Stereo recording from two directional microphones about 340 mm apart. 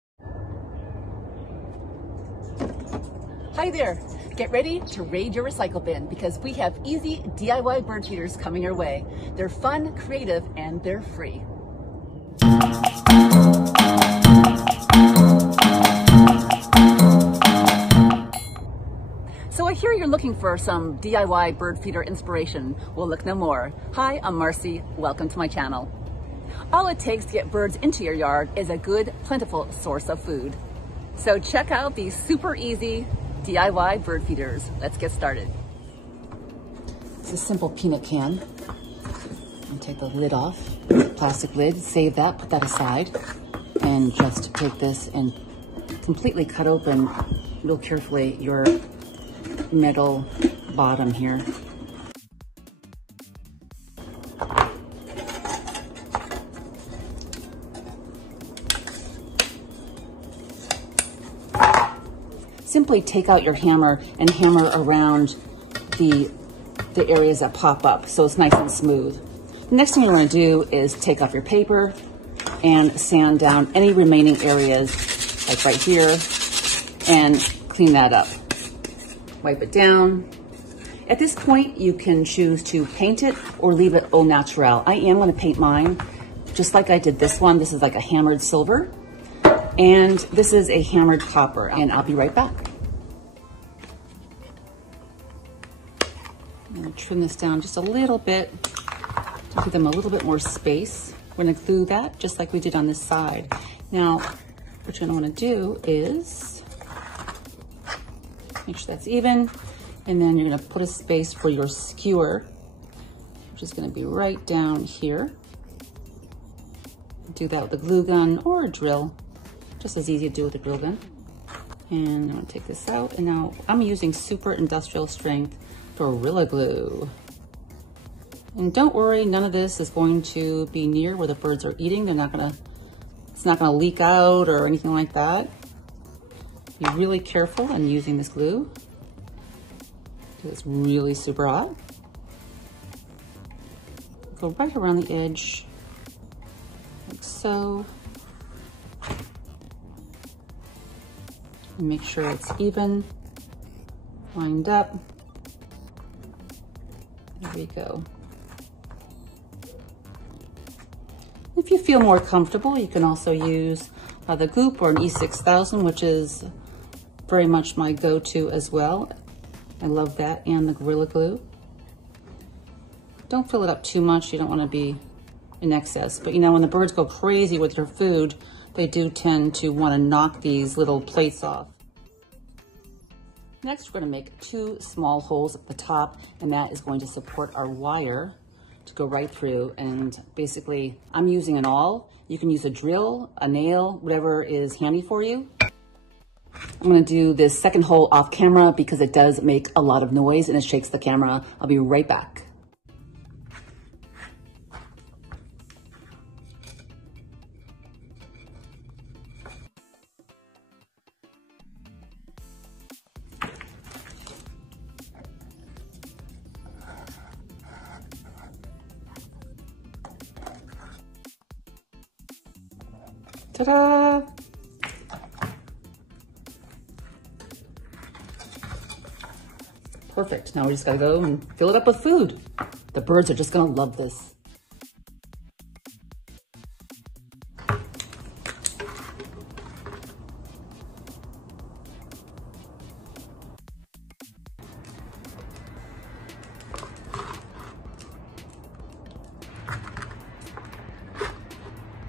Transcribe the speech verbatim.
Hi there! Get ready to raid your recycle bin because we have easy D I Y bird feeders coming your way. They're fun, creative, and they're free. So I hear you're looking for some D I Y bird feeder inspiration. Well, look no more. Hi, I'm Marcy. Welcome to my channel. All it takes to get birds into your yard is a good, plentiful source of food. So check out these super easy D I Y bird feeders. Let's get started. It's a simple peanut can. You take the lid off, plastic lid, save that, put that aside, and just take this and completely cut open real carefully your metal bottom here. Simply take out your hammer and hammer around the, the areas that pop up so it's nice and smooth. The next thing you're going to do is take off your paper and sand down any remaining areas, like right here, and clean that up. Wipe it down. At this point, you can choose to paint it or leave it au naturel. I am going to paint mine, just like I did this one. This is like a hammered silver. And this is a hammered copper, and I'll be right back. I'm gonna trim this down just a little bit to give them a little bit more space. We're gonna glue that just like we did on this side. Now, what you're gonna wanna do is make sure that's even, and then you're gonna put a space for your skewer, which is gonna be right down here. Do that with a glue gun or a drill. Just as easy to do with a drill gun. And I'm gonna take this out, and now I'm using super industrial strength Gorilla Glue. And don't worry, none of this is going to be near where the birds are eating. They're not gonna, it's not gonna leak out or anything like that. Be really careful in using this glue. It's really super hot. Go right around the edge, like so. Make sure it's even, lined up. There we go. If you feel more comfortable, you can also use uh, the Goop or an E six thousand, which is very much my go-to as well. I love that, and the Gorilla Glue. Don't fill it up too much. You don't want to be in excess. But you know, when the birds go crazy with their food, they do tend to want to knock these little plates off. Next, we're going to make two small holes at the top, and that is going to support our wire to go right through. And basically, I'm using an awl. You can use a drill, a nail, whatever is handy for you. I'm going to do this second hole off camera because it does make a lot of noise and it shakes the camera. I'll be right back. Ta-da! Perfect. Now we just gotta go and fill it up with food. The birds are just gonna love this.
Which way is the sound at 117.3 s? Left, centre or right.
Centre.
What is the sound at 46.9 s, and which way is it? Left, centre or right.
Speech, centre.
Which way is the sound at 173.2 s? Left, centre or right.
Centre.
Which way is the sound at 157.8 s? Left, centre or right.
Centre.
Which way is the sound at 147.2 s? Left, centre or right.
Centre.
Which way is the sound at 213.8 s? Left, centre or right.
Centre.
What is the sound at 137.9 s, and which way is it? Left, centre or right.
Speech, centre.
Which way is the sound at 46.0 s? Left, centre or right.
Centre.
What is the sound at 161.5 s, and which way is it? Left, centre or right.
Speech, centre.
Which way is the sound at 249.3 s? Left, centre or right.
Centre.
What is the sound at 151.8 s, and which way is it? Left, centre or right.
Speech, centre.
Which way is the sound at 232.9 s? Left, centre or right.
Centre.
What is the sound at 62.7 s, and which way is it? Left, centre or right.
Speech, centre.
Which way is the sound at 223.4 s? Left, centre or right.
Centre.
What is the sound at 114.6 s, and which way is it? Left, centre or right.
Speech, centre.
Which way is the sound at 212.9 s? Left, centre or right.
Centre.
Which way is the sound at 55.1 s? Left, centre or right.
Centre.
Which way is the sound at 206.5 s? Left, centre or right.
Centre.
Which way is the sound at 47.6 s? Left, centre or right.
Right.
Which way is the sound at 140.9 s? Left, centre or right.
Centre.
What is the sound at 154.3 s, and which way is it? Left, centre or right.
Speech, centre.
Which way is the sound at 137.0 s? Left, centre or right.
Centre.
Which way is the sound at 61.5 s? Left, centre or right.
Centre.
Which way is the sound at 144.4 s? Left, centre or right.
Centre.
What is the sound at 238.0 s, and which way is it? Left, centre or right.
Music, centre.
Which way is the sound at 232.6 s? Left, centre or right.
Centre.